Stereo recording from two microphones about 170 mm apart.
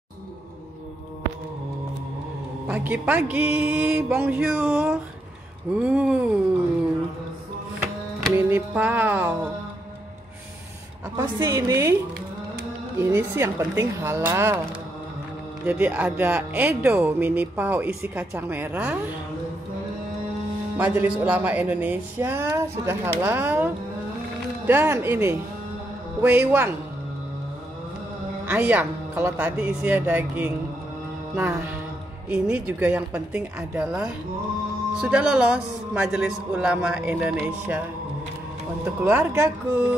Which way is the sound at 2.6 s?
10° right (ahead or behind).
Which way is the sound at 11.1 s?
15° right (ahead or behind).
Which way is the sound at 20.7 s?
5° right (ahead or behind).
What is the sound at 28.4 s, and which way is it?
Speech, 10° right (ahead or behind).